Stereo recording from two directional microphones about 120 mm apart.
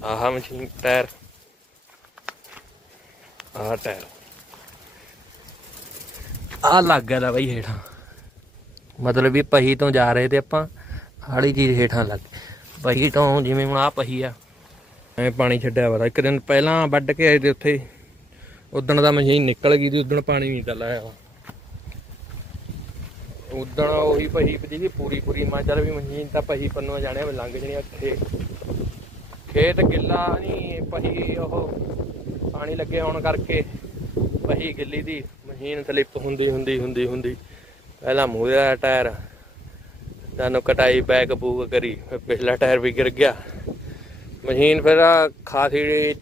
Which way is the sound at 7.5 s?
5° right (ahead or behind).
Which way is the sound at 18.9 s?
35° right (ahead or behind).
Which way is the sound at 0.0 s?
Centre (ahead or behind).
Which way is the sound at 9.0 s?
15° right (ahead or behind).